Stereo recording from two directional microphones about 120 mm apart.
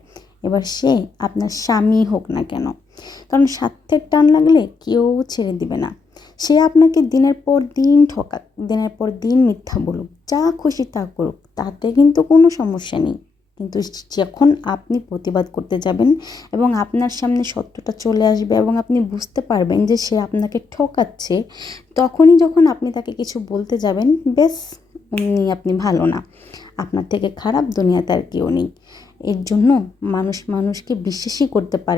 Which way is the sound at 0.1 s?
35° left (ahead or behind).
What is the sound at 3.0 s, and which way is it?
Speech, 30° left (ahead or behind).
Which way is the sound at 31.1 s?
30° left (ahead or behind).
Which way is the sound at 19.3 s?
30° left (ahead or behind).